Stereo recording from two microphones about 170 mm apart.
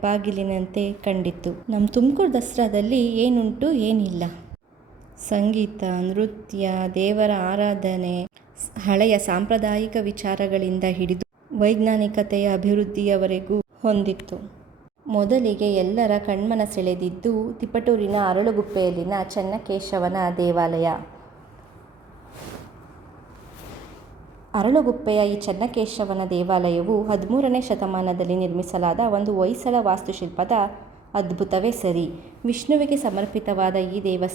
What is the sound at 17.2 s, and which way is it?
A woman's voice, 45° right (ahead or behind).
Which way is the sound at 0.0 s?
45° right (ahead or behind).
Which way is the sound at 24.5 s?
35° right (ahead or behind).